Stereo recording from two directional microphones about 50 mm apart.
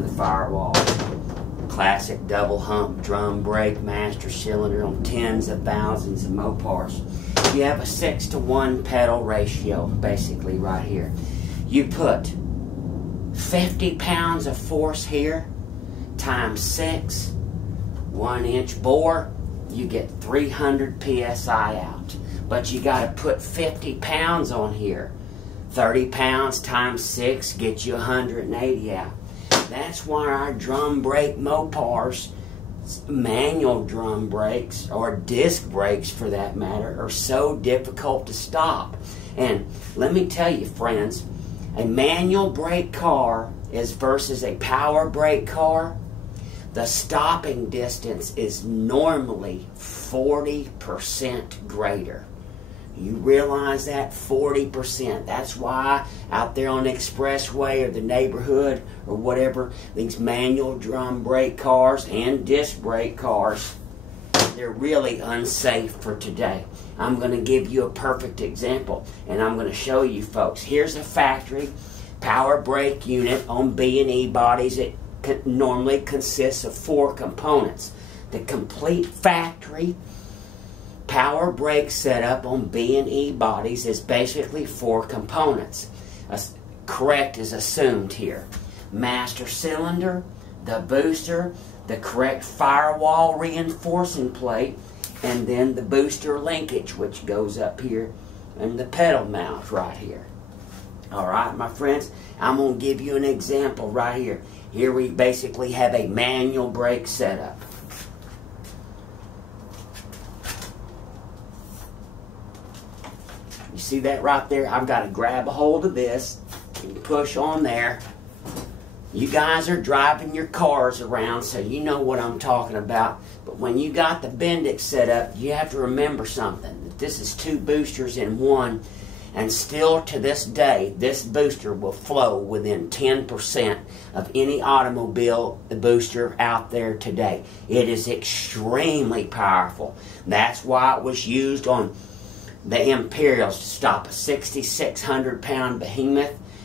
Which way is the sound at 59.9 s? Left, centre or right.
Centre.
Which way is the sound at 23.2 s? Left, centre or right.
Centre.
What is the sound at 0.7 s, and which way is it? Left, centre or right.
Gunshot, centre.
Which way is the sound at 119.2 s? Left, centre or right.
Centre.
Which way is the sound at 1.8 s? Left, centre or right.
Centre.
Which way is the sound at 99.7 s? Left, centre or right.
Centre.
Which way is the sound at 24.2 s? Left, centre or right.
Centre.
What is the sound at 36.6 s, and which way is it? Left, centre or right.
Speech, centre.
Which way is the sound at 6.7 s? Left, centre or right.
Right.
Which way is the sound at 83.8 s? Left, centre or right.
Centre.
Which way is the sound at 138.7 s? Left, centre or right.
Centre.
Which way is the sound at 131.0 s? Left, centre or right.
Centre.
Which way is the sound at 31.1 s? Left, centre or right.
Centre.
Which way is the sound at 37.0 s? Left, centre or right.
Centre.